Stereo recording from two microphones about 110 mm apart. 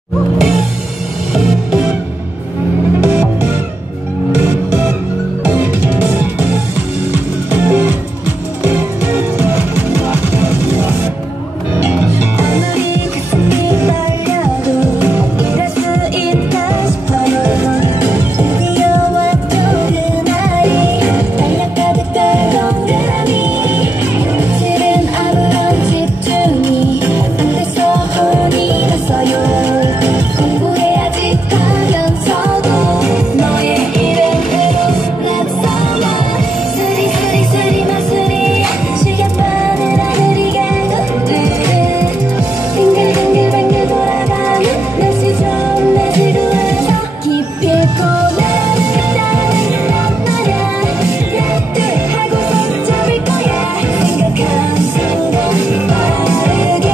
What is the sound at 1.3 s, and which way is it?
Music, centre (ahead or behind).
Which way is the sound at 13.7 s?
25° right (ahead or behind).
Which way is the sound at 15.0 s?
15° right (ahead or behind).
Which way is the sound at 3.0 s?
15° right (ahead or behind).